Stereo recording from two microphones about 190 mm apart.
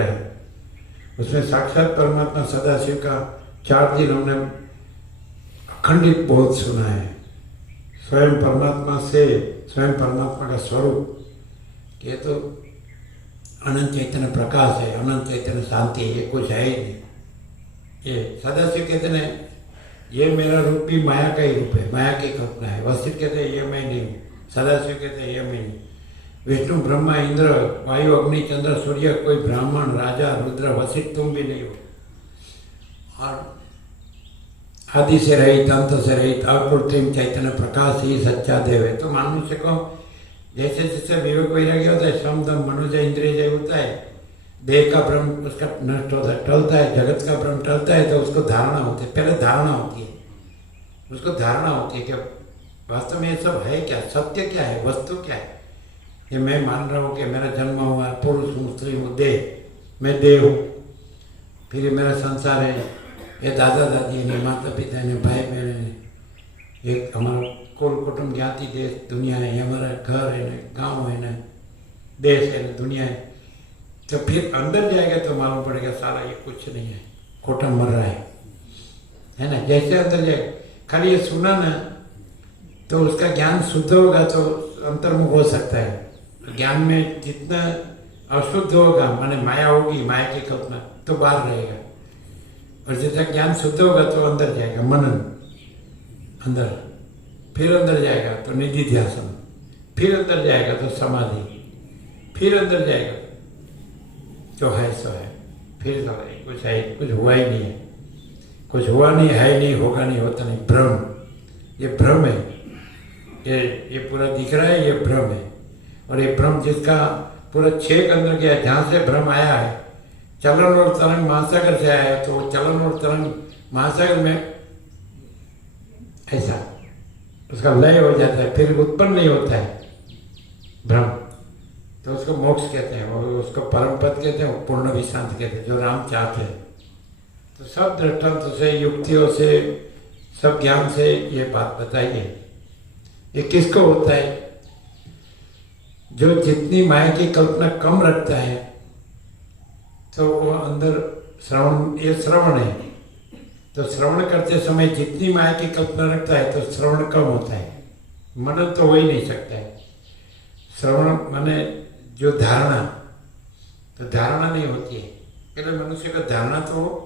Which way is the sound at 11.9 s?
60° left (ahead or behind).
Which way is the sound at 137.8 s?
60° left (ahead or behind).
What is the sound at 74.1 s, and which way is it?
A man's voice, 60° left (ahead or behind).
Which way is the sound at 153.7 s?
60° left (ahead or behind).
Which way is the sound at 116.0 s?
60° left (ahead or behind).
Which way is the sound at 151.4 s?
60° left (ahead or behind).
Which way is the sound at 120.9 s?
60° left (ahead or behind).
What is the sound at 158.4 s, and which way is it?
A man's voice, 60° left (ahead or behind).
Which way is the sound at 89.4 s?
60° left (ahead or behind).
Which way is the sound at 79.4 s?
60° left (ahead or behind).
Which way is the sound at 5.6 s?
60° left (ahead or behind).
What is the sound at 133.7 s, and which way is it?
A man's voice, 60° left (ahead or behind).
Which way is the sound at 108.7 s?
60° left (ahead or behind).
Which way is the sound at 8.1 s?
65° left (ahead or behind).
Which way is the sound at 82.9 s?
60° left (ahead or behind).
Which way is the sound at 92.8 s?
60° left (ahead or behind).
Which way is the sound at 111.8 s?
60° left (ahead or behind).